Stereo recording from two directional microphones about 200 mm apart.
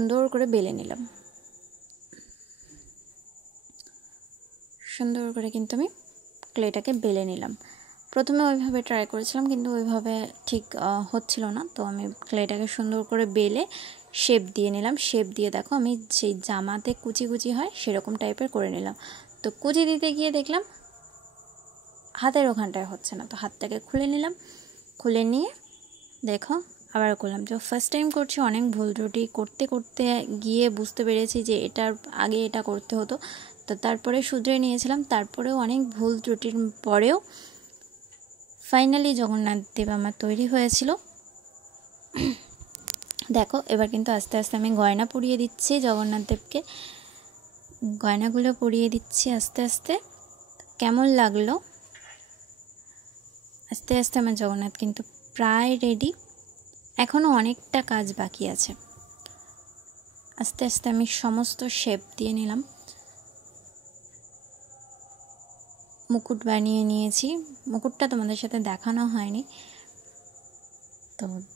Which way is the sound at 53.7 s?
35° right (ahead or behind).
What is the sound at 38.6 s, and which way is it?
Speech, 30° right (ahead or behind).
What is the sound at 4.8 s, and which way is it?
A woman's voice, 30° right (ahead or behind).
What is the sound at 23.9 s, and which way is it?
Speech, 25° right (ahead or behind).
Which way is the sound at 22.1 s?
25° right (ahead or behind).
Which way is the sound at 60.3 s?
30° right (ahead or behind).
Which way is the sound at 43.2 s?
35° right (ahead or behind).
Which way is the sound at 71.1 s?
30° right (ahead or behind).